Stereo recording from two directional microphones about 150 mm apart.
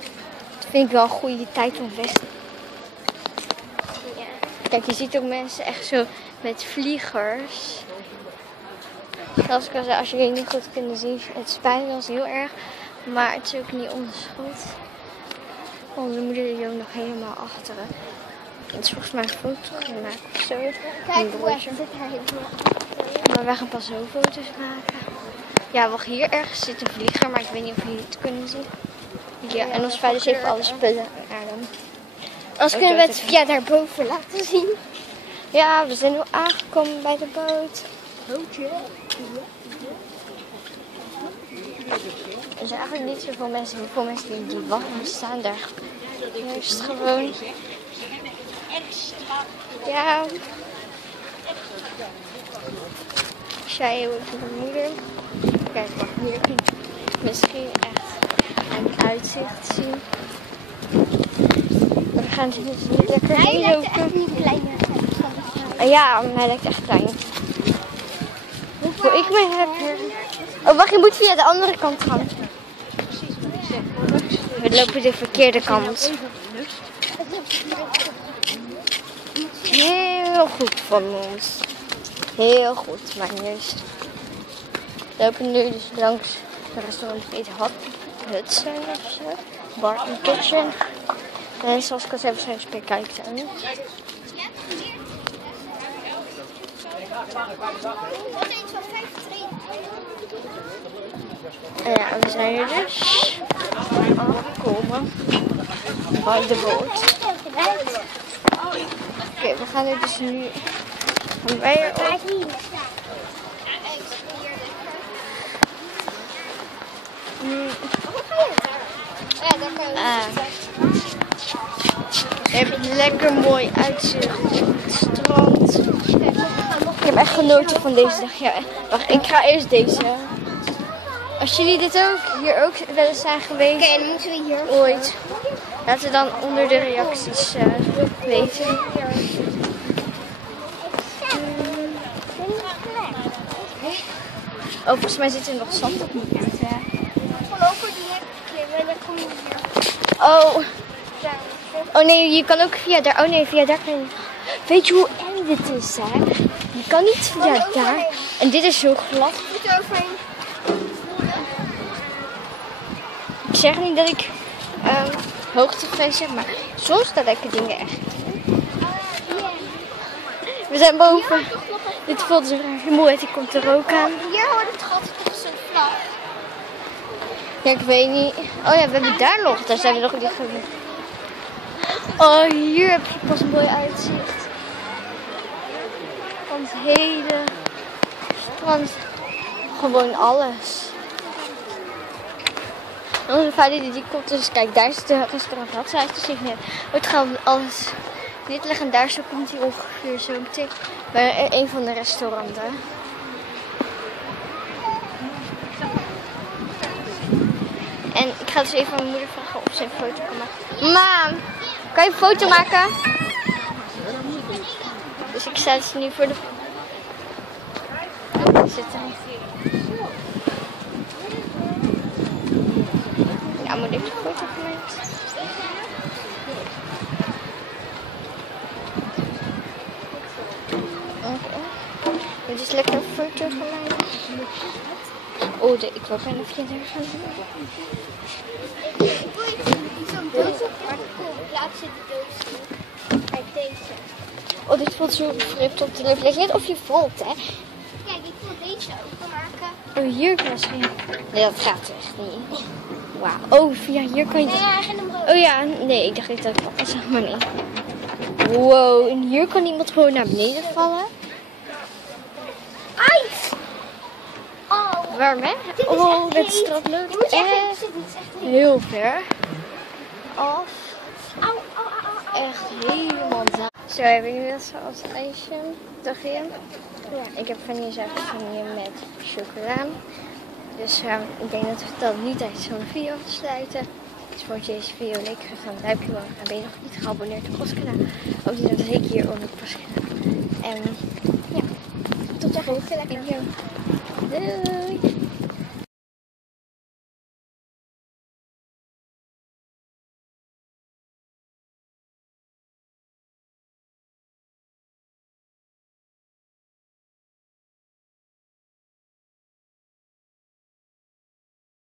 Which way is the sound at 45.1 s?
25° right (ahead or behind).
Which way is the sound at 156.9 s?
20° right (ahead or behind).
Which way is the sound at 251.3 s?
35° right (ahead or behind).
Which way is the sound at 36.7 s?
30° right (ahead or behind).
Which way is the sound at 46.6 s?
25° right (ahead or behind).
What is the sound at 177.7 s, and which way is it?
Speech, 25° right (ahead or behind).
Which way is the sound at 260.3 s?
25° right (ahead or behind).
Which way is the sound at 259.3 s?
40° right (ahead or behind).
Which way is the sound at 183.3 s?
25° left (ahead or behind).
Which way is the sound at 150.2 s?
10° right (ahead or behind).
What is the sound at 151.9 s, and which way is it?
A woman's voice, 25° right (ahead or behind).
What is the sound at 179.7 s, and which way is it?
A woman's voice, 10° right (ahead or behind).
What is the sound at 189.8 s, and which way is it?
Speech, 25° right (ahead or behind).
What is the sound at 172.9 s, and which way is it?
A woman's voice, 15° right (ahead or behind).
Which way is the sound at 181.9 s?
Centre (ahead or behind).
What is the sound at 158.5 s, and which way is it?
Speech, 60° right (ahead or behind).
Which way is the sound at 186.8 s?
15° left (ahead or behind).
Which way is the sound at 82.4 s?
20° right (ahead or behind).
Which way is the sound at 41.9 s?
45° left (ahead or behind).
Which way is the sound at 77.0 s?
60° left (ahead or behind).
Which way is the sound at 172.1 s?
30° right (ahead or behind).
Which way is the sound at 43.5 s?
20° right (ahead or behind).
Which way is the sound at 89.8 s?
15° right (ahead or behind).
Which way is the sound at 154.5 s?
Centre (ahead or behind).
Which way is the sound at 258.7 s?
30° right (ahead or behind).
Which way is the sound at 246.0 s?
35° right (ahead or behind).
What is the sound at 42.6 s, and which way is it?
Child singing, 15° right (ahead or behind).